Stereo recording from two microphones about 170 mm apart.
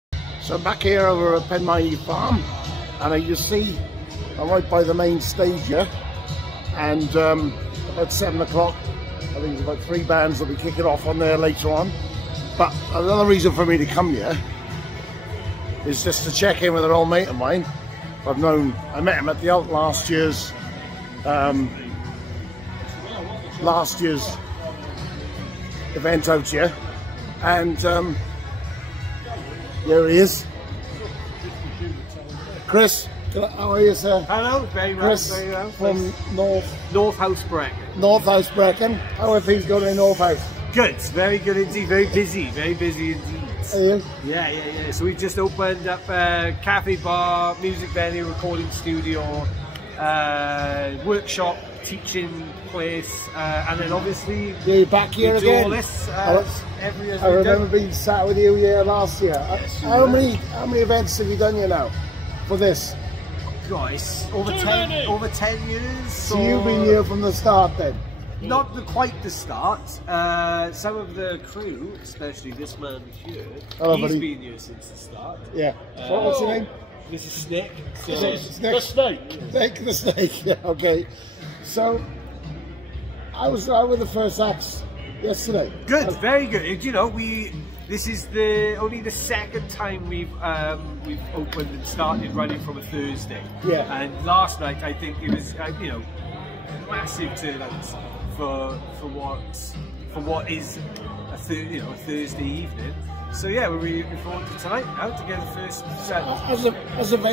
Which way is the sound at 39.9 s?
15° left (ahead or behind).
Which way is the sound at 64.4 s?
30° left (ahead or behind).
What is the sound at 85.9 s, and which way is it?
Speech, 15° left (ahead or behind).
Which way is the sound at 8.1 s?
20° right (ahead or behind).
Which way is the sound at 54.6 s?
40° right (ahead or behind).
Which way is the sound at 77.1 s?
30° right (ahead or behind).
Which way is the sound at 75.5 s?
40° right (ahead or behind).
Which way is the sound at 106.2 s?
35° right (ahead or behind).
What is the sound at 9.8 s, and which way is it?
A man's voice, 15° right (ahead or behind).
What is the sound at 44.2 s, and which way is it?
A man's voice, 20° left (ahead or behind).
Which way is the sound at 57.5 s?
20° right (ahead or behind).